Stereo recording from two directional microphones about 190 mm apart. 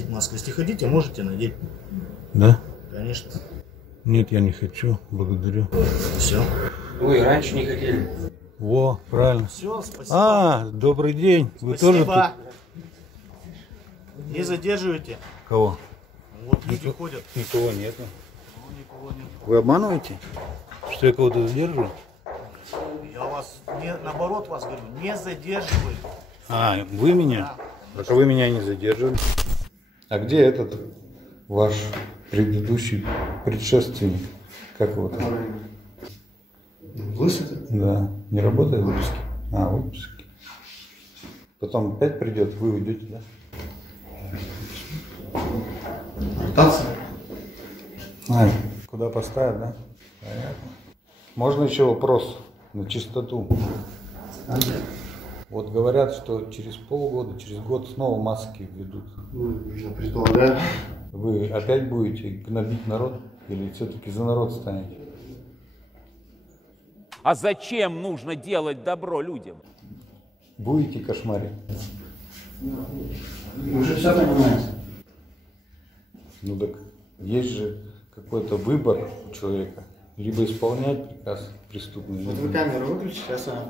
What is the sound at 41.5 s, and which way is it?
Speech, 25° right (ahead or behind).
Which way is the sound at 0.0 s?
Centre (ahead or behind).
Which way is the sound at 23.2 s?
Centre (ahead or behind).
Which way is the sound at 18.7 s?
Centre (ahead or behind).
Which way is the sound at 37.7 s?
15° right (ahead or behind).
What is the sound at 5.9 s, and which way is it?
Speech, centre (ahead or behind).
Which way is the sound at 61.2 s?
15° left (ahead or behind).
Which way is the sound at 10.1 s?
15° right (ahead or behind).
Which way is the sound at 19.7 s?
20° right (ahead or behind).